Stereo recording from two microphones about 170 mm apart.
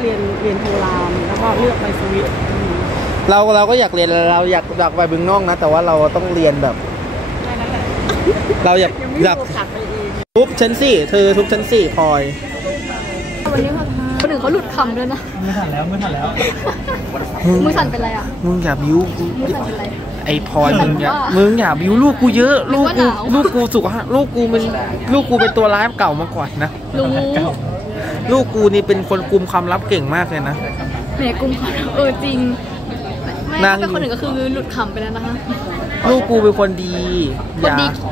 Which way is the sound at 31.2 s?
5° left (ahead or behind).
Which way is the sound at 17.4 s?
20° right (ahead or behind).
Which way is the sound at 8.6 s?
40° right (ahead or behind).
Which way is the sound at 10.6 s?
45° right (ahead or behind).